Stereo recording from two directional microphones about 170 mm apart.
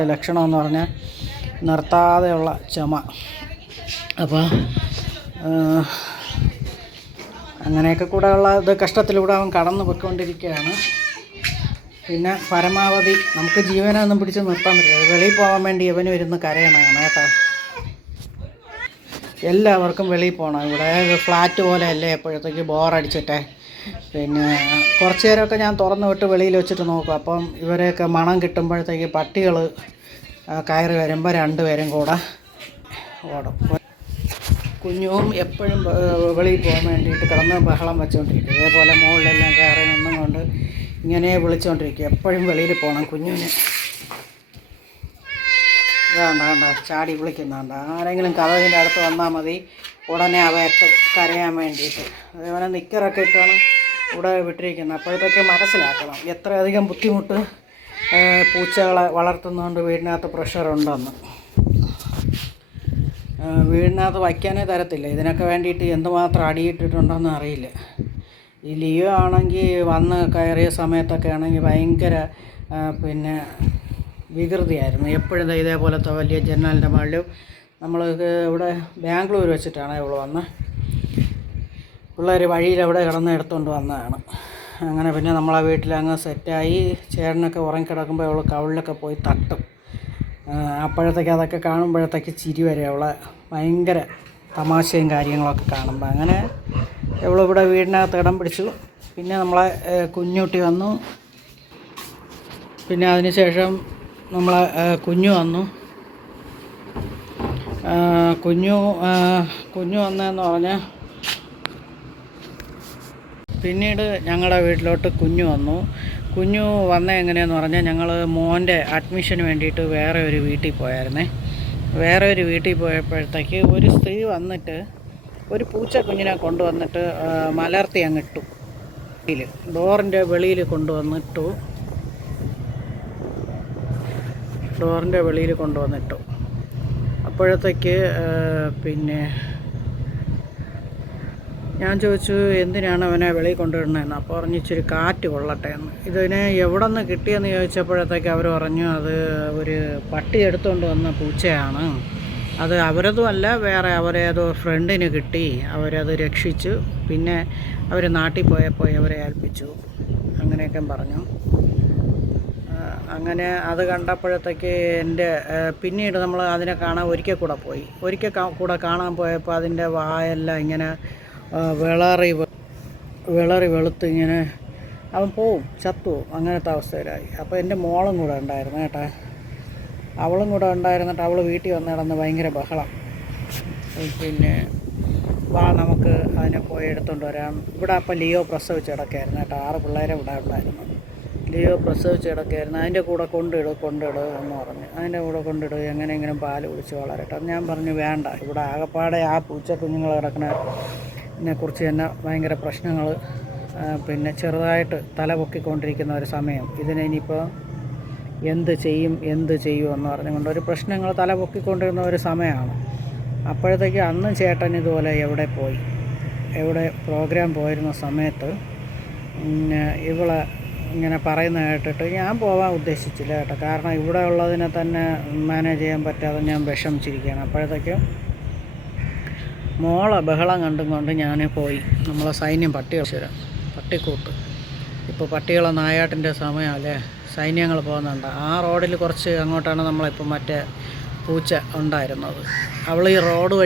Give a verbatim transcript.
ലക്ഷണമെന്ന് പറഞ്ഞാൽ നിർത്താതെയുള്ള ചുമ. അപ്പോൾ അങ്ങനെയൊക്കെ കൂടെ ഉള്ള ഇത് കഷ്ടത്തിലൂടെ അവൻ കടന്നു പോയിക്കൊണ്ടിരിക്കുകയാണ്. പിന്നെ പരമാവധി നമുക്ക് ജീവനൊന്നും പിടിച്ച് നിർത്താൻ പറ്റില്ല. വെളിയിൽ പോകാൻ വേണ്ടി ഇവനും ഇരുന്ന് കരയണമാണ് കേട്ടോ. എല്ലാവർക്കും വെളിയിൽ പോകണം. ഇവിടെ ഫ്ലാറ്റ് പോലെ അല്ലേ എപ്പോഴത്തേക്ക് ബോറടിച്ചിട്ടേ. പിന്നെ കുറച്ച് നേരമൊക്കെ ഞാൻ തുറന്നു വിട്ട് വെളിയിൽ വെച്ചിട്ട് നോക്കും. അപ്പം ഇവരെയൊക്കെ മണം കിട്ടുമ്പോഴത്തേക്ക് പട്ടികൾ കയറി വരുമ്പോൾ രണ്ടുപേരും കൂടെ ഓടും. കുഞ്ഞും എപ്പോഴും വെളിയിൽ പോകാൻ വേണ്ടിയിട്ട് കിടന്ന് ബഹളം വെച്ചുകൊണ്ടിരിക്കും. ഇതേപോലെ മുകളിലെല്ലാം കയറി നിന്നും കൊണ്ട് ഇങ്ങനെ വിളിച്ചുകൊണ്ടിരിക്കും. എപ്പോഴും വെളിയിൽ പോകണം കുഞ്ഞുവിന്. വേണ്ട വേണ്ട ചാടി വിളിക്കുന്നുണ്ട്. ആരെങ്കിലും കഥകിൻ്റെ അടുത്ത് വന്നാൽ മതി, ഉടനെ അവ എത്തും കരയാൻ വേണ്ടിയിട്ട്. അതേപോലെ നിക്കറൊക്കെ ഇട്ടാണ് ഇവിടെ വിട്ടിരിക്കുന്നത്. അപ്പോഴത്തേക്ക് മനസ്സിലാക്കണം എത്രയധികം ബുദ്ധിമുട്ട് പൂച്ചകളെ വളർത്തുന്നതുകൊണ്ട് വീടിനകത്ത് പ്രഷറുണ്ടെന്ന്. വീടിനകത്ത് വയ്ക്കാനേ തരത്തില്ല. ഇതിനൊക്കെ വേണ്ടിയിട്ട് എന്തുമാത്രം അടിയിട്ടിട്ടുണ്ടെന്ന് അറിയില്ല. ഈ ലിയോ ആണെങ്കിൽ വന്ന് കയറിയ സമയത്തൊക്കെ ആണെങ്കിൽ ഭയങ്കര പിന്നെ വികൃതിയായിരുന്നു. എപ്പോഴും ഇതേപോലത്തെ വലിയ ജനലിൻ്റെ മുകളിലും. നമ്മൾ ഇവിടെ ബാംഗ്ലൂർ വെച്ചിട്ടാണ് ഇവൾ വന്ന് പിള്ളേർ വഴിയിൽ അവിടെ കിടന്ന് എടുത്തുകൊണ്ട് വന്നതാണ്. അങ്ങനെ പിന്നെ നമ്മളെ വീട്ടിലങ്ങ് സെറ്റായി. ചേട്ടനൊക്കെ ഉറങ്ങിക്കിടക്കുമ്പോൾ അവൾ കവിളിലൊക്കെ പോയി തട്ടും. അപ്പോഴത്തേക്ക് അതൊക്കെ കാണുമ്പോഴത്തേക്ക് ചിരി വരെ. അവളെ ഭയങ്കര തമാശയും കാര്യങ്ങളൊക്കെ കാണുമ്പോൾ അങ്ങനെ ഇവളിവിടെ വീടിനകത്ത് ഇടം പിടിച്ചു. പിന്നെ നമ്മളെ കുഞ്ഞുട്ടി വന്നു. പിന്നെ അതിന് ശേഷം നമ്മളെ കുഞ്ഞു വന്നു. കുഞ്ഞു കുഞ്ഞു വന്നതെന്ന് പറഞ്ഞാൽ പിന്നീട് ഞങ്ങളുടെ വീട്ടിലോട്ട് കുഞ്ഞു വന്നു. കുഞ്ഞു വന്ന എങ്ങനെയാണെന്ന് പറഞ്ഞാൽ ഞങ്ങൾ മോൻ്റെ അഡ്മിഷന് വേണ്ടിയിട്ട് വേറെ ഒരു വീട്ടിൽ പോയായിരുന്നേ. വേറെ ഒരു വീട്ടിൽ പോയപ്പോഴത്തേക്ക് ഒരു സ്ത്രീ വന്നിട്ട് ഒരു പൂച്ച കുഞ്ഞിനെ കൊണ്ടുവന്നിട്ട് മലർത്തി അങ്ങിട്ടു. ഡോറിൻ്റെ വെളിയിൽ കൊണ്ടുവന്നിട്ടു ഡോറിൻ്റെ വെളിയിൽ കൊണ്ടുവന്നിട്ടു അപ്പോഴത്തേക്ക് പിന്നെ ഞാൻ ചോദിച്ചു എന്തിനാണ് അവനെ വെളിയിൽ കൊണ്ടുവരുന്നതെന്ന്. അപ്പോൾ പറഞ്ഞു ഇച്ചിരി കാറ്റ് കൊള്ളട്ടെ എന്ന്. ഇതിനെ എവിടെ നിന്ന് കിട്ടിയെന്ന് ചോദിച്ചപ്പോഴത്തേക്ക് അവർ പറഞ്ഞു അത് ഒരു പട്ടി എടുത്തുകൊണ്ട് വന്ന പൂച്ചയാണ്, അത് അവരതുമല്ല വേറെ അവരേതോ ഫ്രണ്ടിന് കിട്ടി, അവരത് രക്ഷിച്ചു, പിന്നെ അവർ നാട്ടിൽ പോയപ്പോൾ അവരെ ഏൽപ്പിച്ചു, അങ്ങനെയൊക്കെ പറഞ്ഞു. അങ്ങനെ അത് കണ്ടപ്പോഴത്തേക്ക് എൻ്റെ പിന്നീട് നമ്മൾ അതിനെ കാണാൻ ഒരിക്കൽ കൂടെ പോയി. ഒരിക്കൽ കൂടെ കാണാൻ പോയപ്പോൾ അതിൻ്റെ വായെല്ലാം ഇങ്ങനെ വിളറി വിളറി വെളുത്ത് ഇങ്ങനെ അവൻ പോവും, ചത്തു, അങ്ങനത്തെ അവസ്ഥയിലായി. അപ്പോൾ എൻ്റെ മോളും കൂടെ ഉണ്ടായിരുന്നു കേട്ടോ. അവളും കൂടെ ഉണ്ടായിരുന്നിട്ട് അവൾ വീട്ടിൽ വന്ന് കിടന്ന് ഭയങ്കര ബഹളം. പിന്നെ വാ നമുക്ക് അതിനെ പോയി എടുത്തുകൊണ്ട് വരാം. ഇവിടെ അപ്പം ലിയോ പ്രസവിച്ച് കിടക്കായിരുന്നു കേട്ടോ. ആറ് പിള്ളേരെ ഇവിടെ ഉണ്ടായിരുന്നു. ലിയോ പ്രസവിച്ച് കിടക്കായിരുന്നു. അതിൻ്റെ കൂടെ കൊണ്ടിടും കൊണ്ടിടും എന്ന് പറഞ്ഞു. അതിൻ്റെ കൂടെ കൊണ്ടിടും എങ്ങനെയെങ്കിലും പാല് കുടിച്ച് വളരട്ടെ. ഞാൻ പറഞ്ഞു വേണ്ട, ഇവിടെ ആകപ്പാടെ ആ പൂച്ച കുഞ്ഞുങ്ങൾ കിടക്കുന്നതിനെ കുറിച്ച് തന്നെ ഭയങ്കര പ്രശ്നങ്ങൾ, പിന്നെ ചെറുതായിട്ട് തല പൊക്കിക്കൊണ്ടിരിക്കുന്ന ഒരു സമയം. ഇതിനെ ഇനിയിപ്പോൾ എന്ത് ചെയ്യും എന്ത് ചെയ്യും എന്ന് പറഞ്ഞുകൊണ്ട് ഒരു പ്രശ്നങ്ങൾ തല പൊക്കിക്കൊണ്ടിരുന്ന ഒരു സമയമാണ്. അപ്പോഴത്തേക്ക് അന്നും ചേട്ടൻ ഇതുപോലെ എവിടെ പോയി എവിടെ പ്രോഗ്രാം പോയിരുന്ന സമയത്ത് ഇവളെ ഇങ്ങനെ പറയുന്ന കേട്ടിട്ട് ഞാൻ പോകാൻ ഉദ്ദേശിച്ചില്ല കേട്ടോ. കാരണം ഇവിടെ ഉള്ളതിനെ തന്നെ മാനേജ് ചെയ്യാൻ പറ്റാതെ ഞാൻ വിഷമിച്ചിരിക്കുകയാണ്. അപ്പോഴത്തേക്കും മോളെ ബഹളം കണ്ടും കൊണ്ട് ഞാൻ പോയി. നമ്മളെ സൈന്യം പട്ടി തരാം പട്ടിക്കൂട്ട്. ഇപ്പോൾ പട്ടികളെ നായാട്ടിൻ്റെ സമയമല്ലേ, സൈന്യങ്ങൾ പോകുന്നുണ്ട്. ആ റോഡിൽ കുറച്ച് അങ്ങോട്ടാണ് നമ്മളിപ്പോൾ മറ്റേ പൂച്ച ഉണ്ടായിരുന്നത്. അവൾ ഈ റോഡ്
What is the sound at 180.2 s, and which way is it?
A man's voice, 15° left (ahead or behind).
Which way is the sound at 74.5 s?
5° right (ahead or behind).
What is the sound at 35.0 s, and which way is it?
Speech, 5° right (ahead or behind).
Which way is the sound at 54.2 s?
10° left (ahead or behind).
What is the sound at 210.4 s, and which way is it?
Speech, 5° left (ahead or behind).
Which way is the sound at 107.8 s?
5° left (ahead or behind).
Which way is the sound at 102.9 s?
10° left (ahead or behind).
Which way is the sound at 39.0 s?
5° left (ahead or behind).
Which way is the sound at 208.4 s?
10° left (ahead or behind).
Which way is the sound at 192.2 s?
Centre (ahead or behind).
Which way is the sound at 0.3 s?
15° right (ahead or behind).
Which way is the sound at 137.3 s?
10° left (ahead or behind).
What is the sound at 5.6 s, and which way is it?
Speech, centre (ahead or behind).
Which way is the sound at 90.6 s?
10° right (ahead or behind).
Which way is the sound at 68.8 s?
5° right (ahead or behind).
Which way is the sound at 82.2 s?
10° right (ahead or behind).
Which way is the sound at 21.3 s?
5° left (ahead or behind).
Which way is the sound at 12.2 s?
5° right (ahead or behind).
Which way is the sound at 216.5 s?
5° left (ahead or behind).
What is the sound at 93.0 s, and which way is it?
Speech, 10° right (ahead or behind).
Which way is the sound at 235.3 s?
5° right (ahead or behind).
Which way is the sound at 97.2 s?
5° right (ahead or behind).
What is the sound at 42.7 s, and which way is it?
Speech, centre (ahead or behind).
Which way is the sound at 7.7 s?
5° left (ahead or behind).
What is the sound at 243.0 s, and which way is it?
Speech, centre (ahead or behind).